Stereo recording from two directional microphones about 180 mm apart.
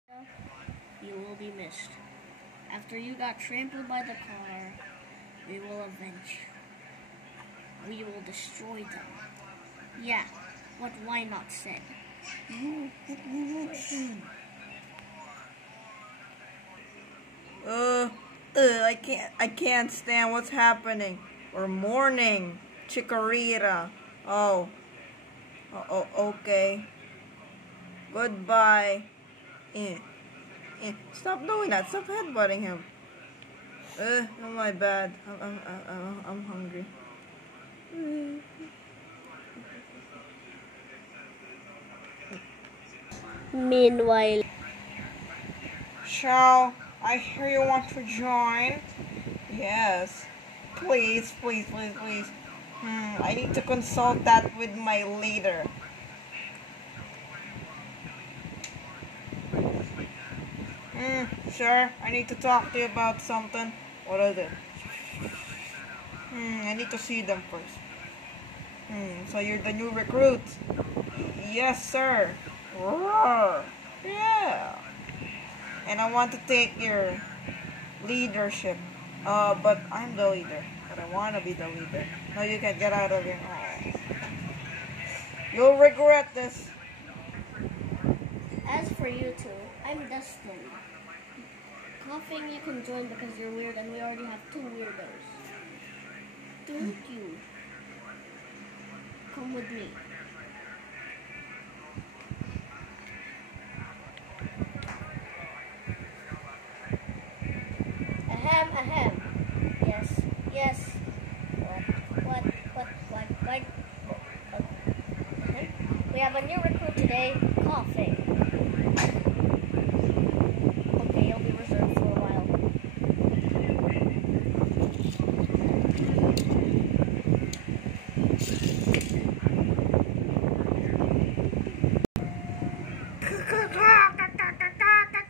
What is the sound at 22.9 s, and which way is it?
A woman's voice, 25° left (ahead or behind).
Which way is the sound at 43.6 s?
Centre (ahead or behind).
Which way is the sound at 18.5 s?
30° left (ahead or behind).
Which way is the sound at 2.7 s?
35° right (ahead or behind).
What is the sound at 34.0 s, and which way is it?
A woman's voice, 25° left (ahead or behind).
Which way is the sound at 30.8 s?
25° left (ahead or behind).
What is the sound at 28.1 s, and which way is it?
A woman's voice, 25° left (ahead or behind).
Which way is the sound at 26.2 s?
25° left (ahead or behind).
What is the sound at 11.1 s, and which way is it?
Speech, 40° right (ahead or behind).